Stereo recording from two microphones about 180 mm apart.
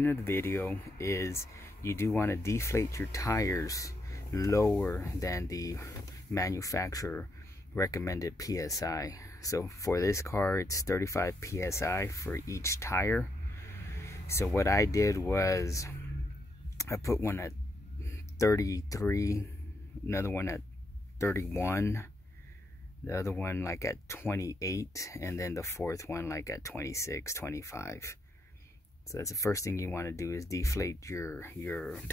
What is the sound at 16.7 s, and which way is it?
Speech, 15° left (ahead or behind).